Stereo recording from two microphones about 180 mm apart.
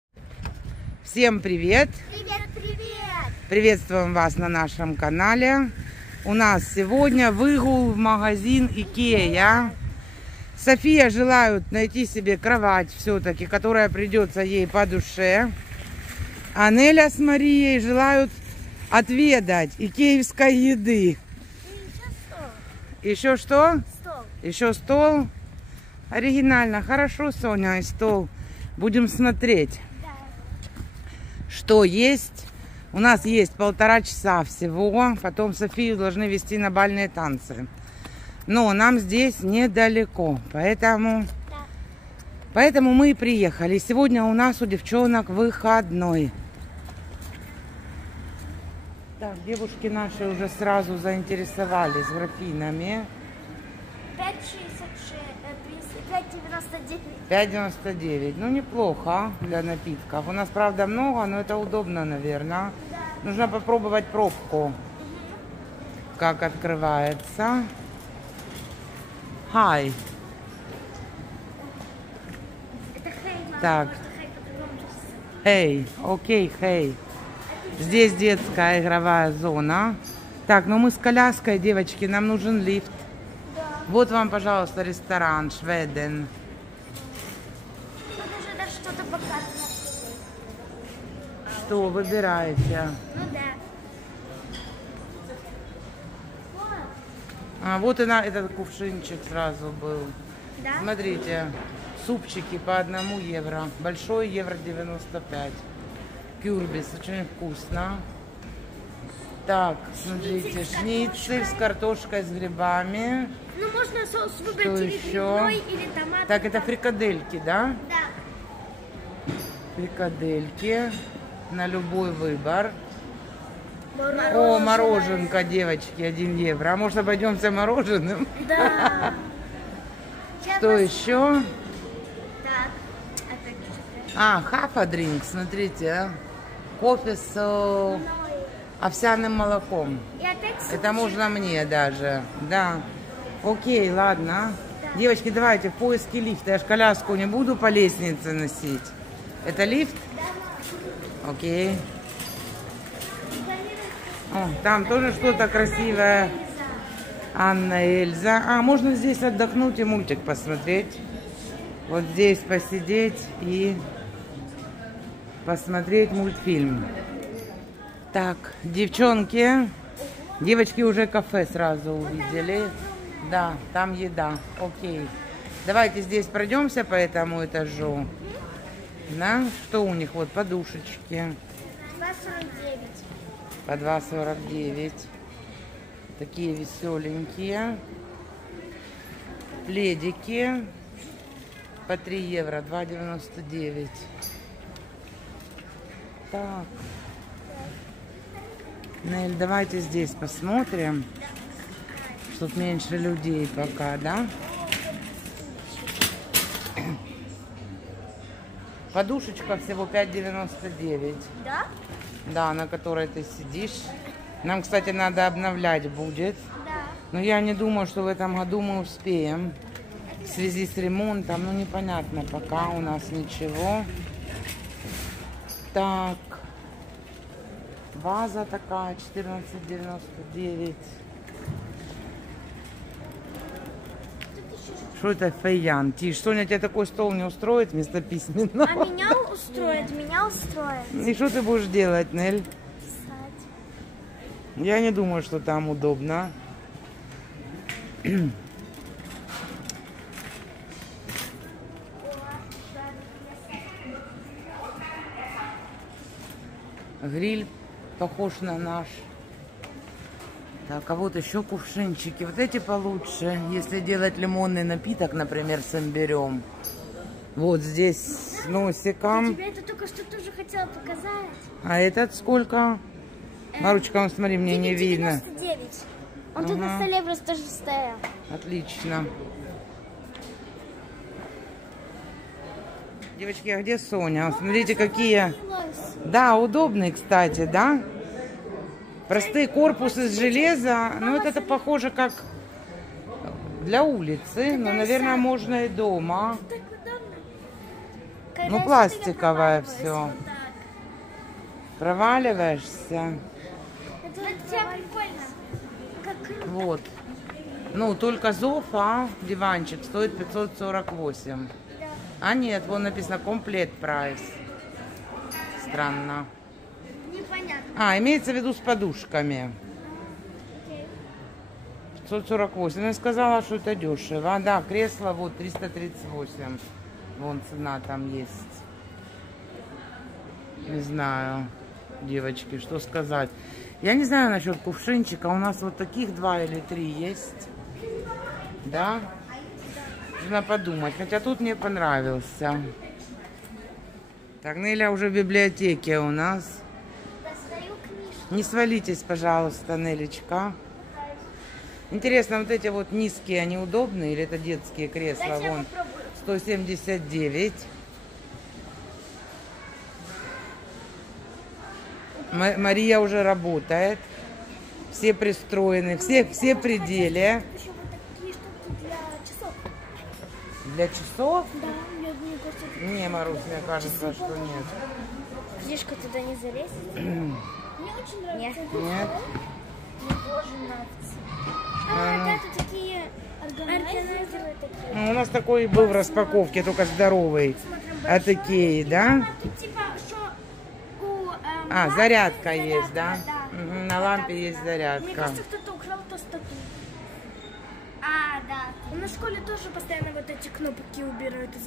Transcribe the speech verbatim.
Всем привет! Привет, привет! Приветствуем вас на нашем канале. У нас сегодня выгул в магазин Икея. София желает найти себе кровать все-таки, которая придется ей по душе. А Неля с Марией желают отведать икеевской еды. И еще что? Стол. Еще стол. Оригинально. Хорошо, Соня, и стол. Будем смотреть, да, что есть. У нас есть полтора часа всего. Потом Софию должны вести на бальные танцы. Но нам здесь недалеко. Поэтому, да. поэтому мы и приехали. Сегодня у нас у девчонок выходной. Так, девушки наши уже сразу заинтересовались графинами. пять девяносто девять. пять девяносто девять. Ну, неплохо для напитков. У нас, правда, много, но это удобно, наверное. Да. Нужно попробовать пробку, угу. как открывается. Хай. Это хей, мама. Так. Хей. Окей, хей. Здесь детская игровая зона. Так, ну мы с коляской, девочки, нам нужен лифт. Да. Вот вам, пожалуйста, ресторан Шведен. Тут уже даже что-то показано. Что выбираете? Ну да. А вот и на этот кувшинчик сразу был. Да? Смотрите, супчики по одному евро. Большой евро девяносто пять. Кюрбис, очень вкусно. Так, смотрите, шницель с картошкой, с грибами. Ну, можно соус выбрать что или грибной, или томатный. Так, это фрикадельки, да? Да. Фрикадельки на любой выбор. Мороженое. О, мороженка, девочки, один евро. А может, обойдемся мороженым? Да. Что еще? Так, а, хафа-дринк, смотрите. Кофе с э, овсяным молоком. Это можно мне даже. Да. Окей, ладно. Да. Девочки, давайте в поиске лифта. Я ж коляску не буду по лестнице носить. Это лифт? Да. Окей. О, там тоже что-то красивое. Анна и Эльза. А, можно здесь отдохнуть и мультик посмотреть. Вот здесь посидеть и посмотреть мультфильм. Так, девчонки, девочки уже кафе сразу увидели. Да, там еда. Окей. Давайте здесь пройдемся по этому этажу. Да, что у них? Вот подушечки. два сорок девять. По два сорок девять. Такие веселенькие. Пледики. По три евро. два девяносто девять. Так. Нель, давайте здесь посмотрим. Тут меньше людей пока, да? Подушечка всего пять девяносто девять. Да? Да, на которой ты сидишь. Нам, кстати, надо обновлять будет. Да. Но я не думаю, что в этом году мы успеем. В связи с ремонтом, ну непонятно, пока у нас ничего. Так. Ваза такая, четырнадцать девяносто девять. Что это фейян? Тиш, Соня, тебе такой стол не устроит вместо письменного? А меня устроит, меня устроит. И что ты будешь делать, Нель? Писать. Я не думаю, что там удобно. Гриль похож на наш. Так, а вот еще кувшинчики. Вот эти получше. Если делать лимонный напиток, например, с имбирем. Вот здесь с носиком. Я тебе это только что тоже хотела показать. А этот сколько? Э, на ручках, смотри, мне не видно. девяносто девять. Он ага. тут на столе просто тоже стоял. Отлично. Девочки, а где Соня? Смотрите, какие... Да, удобные, кстати, да? Простые корпусы из железа. Ну, это, это похоже как для улицы. Но, наверное, можно и дома. Ну, пластиковое все. Проваливаешься. Вот. Ну, только Зофа, диванчик, стоит пятьсот сорок восемь. А нет, вон написано комплект прайс. Странно. Непонятно. А, имеется в виду с подушками. пятьсот сорок восемь. Я сказала, что это дешево. А, да, кресло вот триста тридцать восемь. Вон цена там есть. Не знаю, девочки, что сказать. Я не знаю насчет кувшинчика. У нас вот таких два или три есть. Да? Нужно подумать. Хотя тут мне понравился. Так, Неля уже в библиотеке у нас. Достаю книжку. Не свалитесь, пожалуйста, Нелечка. Интересно, вот эти вот низкие, они удобные или это детские кресла? Дайте вон сто семьдесят девять. Мария уже работает. Все пристроены, все, все в пределе. Для часов? Да, мне кажется. Не, Марусь, мне кажется, что нет. Книжка туда не залезет? Мне очень нравится. Нет? Нет? Мне тоже нравится. А, а да, это такие органайзеры такие. Ну, у нас такой был в распаковке, только здоровый. От Икеи, да? Типа, что у, эм, а, зарядка есть, да? Да. Угу, на лампе есть зарядка. Мне кажется, кто-то украл тостоту. А, да. На школе тоже постоянно вот эти кнопки убирают из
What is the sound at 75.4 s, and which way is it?
Speech, 5° right (ahead or behind).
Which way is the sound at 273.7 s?
10° left (ahead or behind).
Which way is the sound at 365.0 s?
Centre (ahead or behind).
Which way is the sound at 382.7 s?
40° left (ahead or behind).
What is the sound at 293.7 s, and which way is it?
Speech, 5° right (ahead or behind).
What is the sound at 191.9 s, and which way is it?
Speech, centre (ahead or behind).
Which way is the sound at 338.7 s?
Centre (ahead or behind).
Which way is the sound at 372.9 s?
15° right (ahead or behind).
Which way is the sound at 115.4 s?
55° right (ahead or behind).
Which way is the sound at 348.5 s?
Centre (ahead or behind).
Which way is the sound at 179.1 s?
5° left (ahead or behind).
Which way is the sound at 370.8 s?
10° right (ahead or behind).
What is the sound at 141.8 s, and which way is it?
Speech, 5° left (ahead or behind).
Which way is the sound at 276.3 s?
5° right (ahead or behind).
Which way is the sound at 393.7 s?
10° right (ahead or behind).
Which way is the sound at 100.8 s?
5° right (ahead or behind).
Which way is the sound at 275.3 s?
10° right (ahead or behind).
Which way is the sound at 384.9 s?
5° right (ahead or behind).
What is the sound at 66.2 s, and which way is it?
Speech, centre (ahead or behind).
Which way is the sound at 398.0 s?
Centre (ahead or behind).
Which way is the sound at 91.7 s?
15° left (ahead or behind).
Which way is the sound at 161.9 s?
5° right (ahead or behind).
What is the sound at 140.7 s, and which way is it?
A man's voice, 5° left (ahead or behind).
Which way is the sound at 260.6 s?
15° left (ahead or behind).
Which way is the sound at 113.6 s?
75° right (ahead or behind).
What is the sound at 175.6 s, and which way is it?
A man's voice, 5° right (ahead or behind).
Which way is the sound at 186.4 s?
Centre (ahead or behind).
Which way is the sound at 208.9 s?
5° right (ahead or behind).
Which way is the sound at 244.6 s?
Centre (ahead or behind).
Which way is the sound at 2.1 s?
20° left (ahead or behind).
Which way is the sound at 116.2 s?
Centre (ahead or behind).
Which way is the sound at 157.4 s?
10° right (ahead or behind).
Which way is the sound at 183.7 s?
5° left (ahead or behind).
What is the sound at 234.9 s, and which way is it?
Speech, 10° left (ahead or behind).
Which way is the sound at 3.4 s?
Centre (ahead or behind).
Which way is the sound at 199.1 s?
20° left (ahead or behind).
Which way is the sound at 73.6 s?
Centre (ahead or behind).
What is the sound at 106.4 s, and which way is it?
Speech, centre (ahead or behind).